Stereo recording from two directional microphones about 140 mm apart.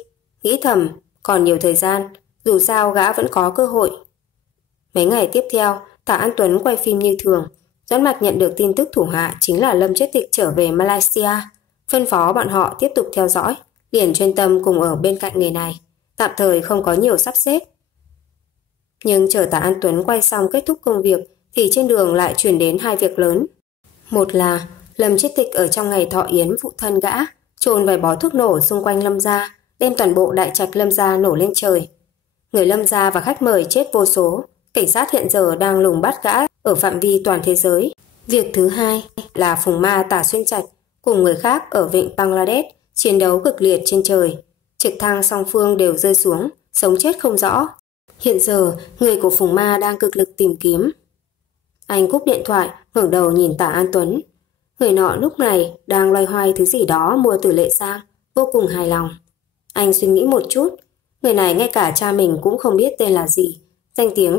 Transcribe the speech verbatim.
Nghĩ thầm, còn nhiều thời gian, dù sao gã vẫn có cơ hội. Mấy ngày tiếp theo, Tạ An Tuấn quay phim như thường. Doãn Mạch nhận được tin tức thủ hạ chính là Lâm Chết Tịch trở về Malaysia, phân phó bọn họ tiếp tục theo dõi, liền chuyên tâm cùng ở bên cạnh người này, tạm thời không có nhiều sắp xếp. Nhưng chờ Tạ An Tuấn quay xong kết thúc công việc thì trên đường lại chuyển đến hai việc lớn. Một là Lâm Chết Tịch ở trong ngày thọ yến phụ thân gã chôn vài bó thuốc nổ xung quanh Lâm gia, đem toàn bộ đại trạch Lâm gia nổ lên trời. Người Lâm gia và khách mời chết vô số, cảnh sát hiện giờ đang lùng bắt gã ở phạm vi toàn thế giới. Việc thứ hai là Phùng Ma Tả Xuyên Trạch cùng người khác ở vịnh Bangladesh chiến đấu cực liệt trên trời, trực thăng song phương đều rơi xuống, sống chết không rõ. Hiện giờ người của Phùng Ma đang cực lực tìm kiếm. Anh cúp điện thoại, ngẩng đầu nhìn Tạ An Tuấn. Người nọ lúc này đang loay hoay thứ gì đó mua từ Lệ Sang, vô cùng hài lòng. Anh suy nghĩ một chút, người này ngay cả cha mình cũng không biết tên là gì, danh tiếng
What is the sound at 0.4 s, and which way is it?
A woman's voice, 25° left (ahead or behind).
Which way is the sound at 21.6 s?
30° left (ahead or behind).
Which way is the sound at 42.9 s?
25° left (ahead or behind).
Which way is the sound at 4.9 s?
30° left (ahead or behind).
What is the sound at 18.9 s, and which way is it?
A woman's voice, 25° left (ahead or behind).